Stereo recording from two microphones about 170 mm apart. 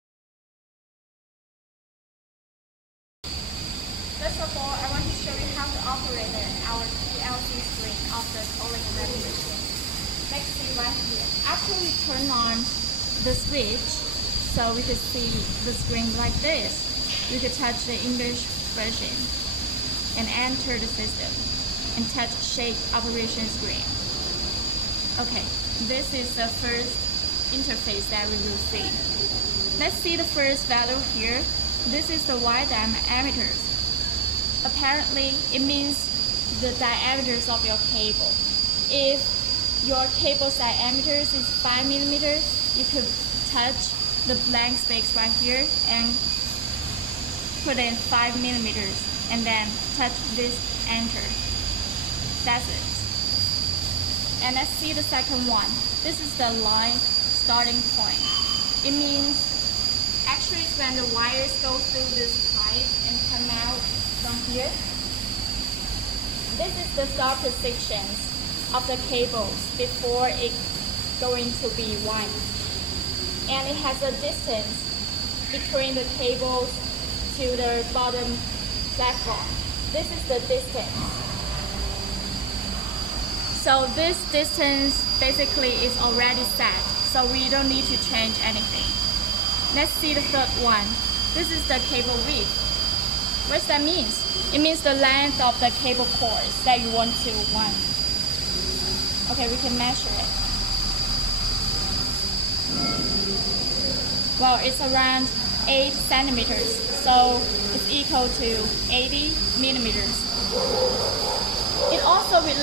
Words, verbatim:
First of all, I want to show you how to operate our P L C screen of the tolling vending machine. Let's see right here. After we turn on the switch, so we could see the screen like this. We could touch the English version and enter the system and touch Shape Operation Screen. Okay, this is the first interface that we will see. Let's see the first value here. This is the Y diameters. Apparently, it means the diameters of your cable. If your cable's diameters is five millimeters, you could touch the blank space right here and put in five millimeters and then touch this enter. That's it. And let's see the second one. This is the line starting point. It means actually it's when the wires go through this pipe and come out from here. This is the start positions of the cables before it going to be wired. And it has a distance between the cables to the bottom platform. This is the distance. So this distance basically is already set, so we don't need to change anything. Let's see the third one. This is the cable width. What that means? It means the length of the cable cords that you want to wind. Okay, we can measure it. Well, it's around eight centimeters, so it's equal to eighty millimeters. It also relates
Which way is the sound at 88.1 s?
65° right (ahead or behind).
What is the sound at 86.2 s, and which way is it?
Cricket, 65° right (ahead or behind).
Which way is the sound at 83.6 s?
80° right.